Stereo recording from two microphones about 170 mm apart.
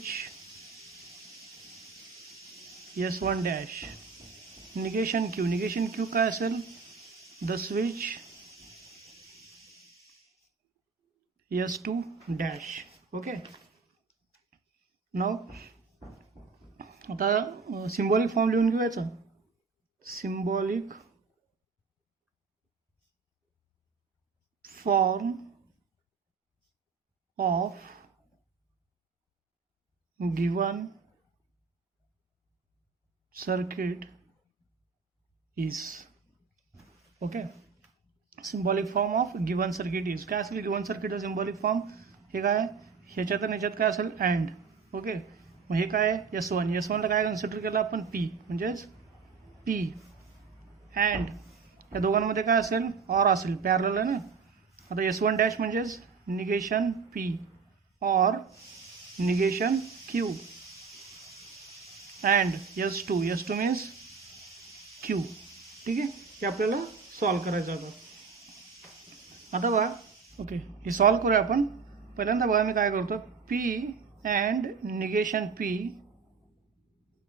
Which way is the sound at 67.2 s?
60° right (ahead or behind).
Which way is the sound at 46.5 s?
65° right (ahead or behind).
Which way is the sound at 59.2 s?
65° right (ahead or behind).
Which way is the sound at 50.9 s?
50° right (ahead or behind).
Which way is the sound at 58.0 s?
50° right (ahead or behind).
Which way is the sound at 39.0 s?
55° right (ahead or behind).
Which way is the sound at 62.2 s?
60° right (ahead or behind).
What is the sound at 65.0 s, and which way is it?
Speech, 60° right (ahead or behind).